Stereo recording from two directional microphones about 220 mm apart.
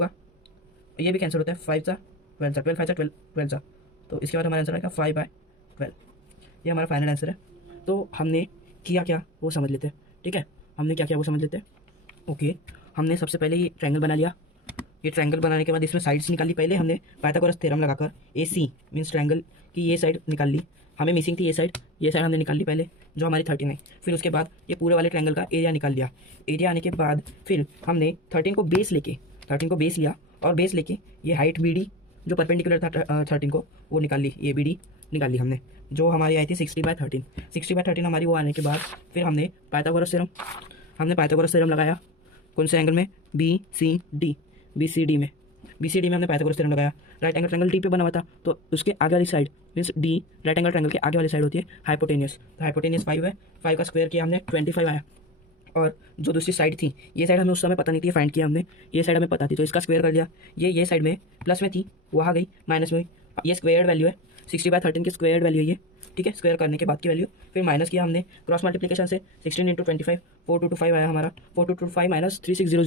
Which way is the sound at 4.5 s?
45° left (ahead or behind).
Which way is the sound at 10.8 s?
30° left (ahead or behind).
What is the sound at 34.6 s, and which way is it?
Speech, 90° left.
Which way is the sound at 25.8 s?
35° left (ahead or behind).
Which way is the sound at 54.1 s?
70° left (ahead or behind).